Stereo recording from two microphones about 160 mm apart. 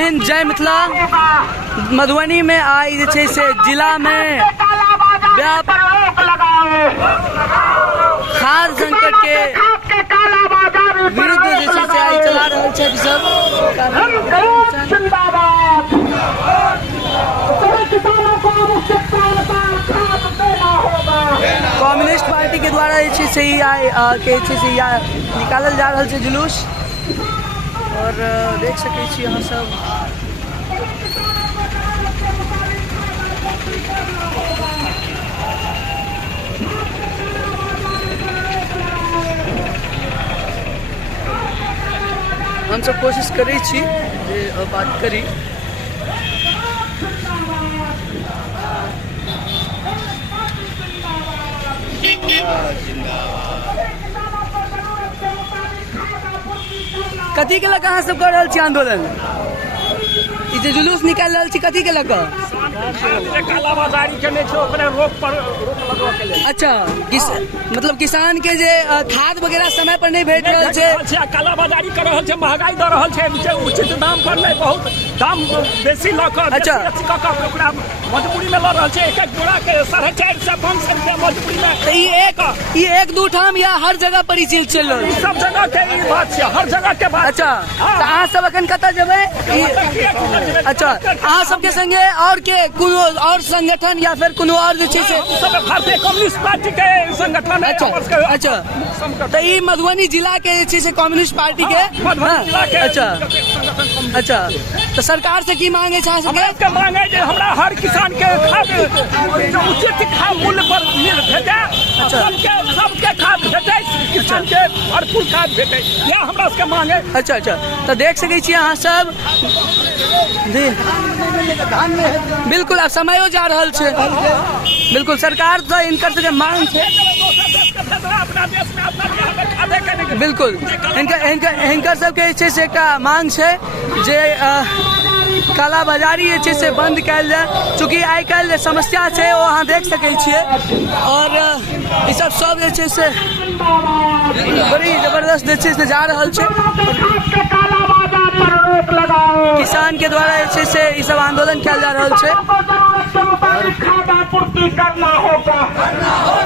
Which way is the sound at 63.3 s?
70° right (ahead or behind).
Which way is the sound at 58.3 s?
15° right (ahead or behind).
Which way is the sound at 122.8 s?
40° right (ahead or behind).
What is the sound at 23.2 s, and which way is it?
Speech, 10° right (ahead or behind).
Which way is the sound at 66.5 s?
90° right.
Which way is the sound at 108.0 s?
15° right (ahead or behind).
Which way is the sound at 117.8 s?
10° right (ahead or behind).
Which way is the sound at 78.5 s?
25° right (ahead or behind).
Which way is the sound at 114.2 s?
20° right (ahead or behind).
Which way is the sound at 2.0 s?
10° right (ahead or behind).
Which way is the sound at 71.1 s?
40° right (ahead or behind).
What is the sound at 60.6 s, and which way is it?
Speech, 75° right (ahead or behind).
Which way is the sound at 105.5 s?
55° right (ahead or behind).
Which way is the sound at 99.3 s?
45° right (ahead or behind).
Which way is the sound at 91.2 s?
35° right (ahead or behind).